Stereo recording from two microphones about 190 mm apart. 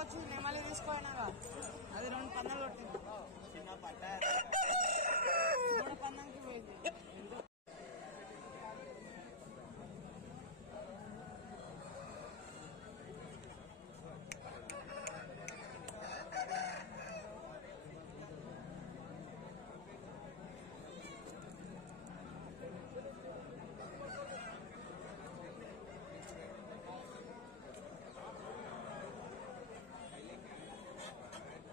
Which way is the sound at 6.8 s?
50° right (ahead or behind).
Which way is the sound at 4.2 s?
45° right (ahead or behind).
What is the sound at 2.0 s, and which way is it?
Speech, 40° right (ahead or behind).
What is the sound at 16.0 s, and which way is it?
Chicken, 60° left (ahead or behind).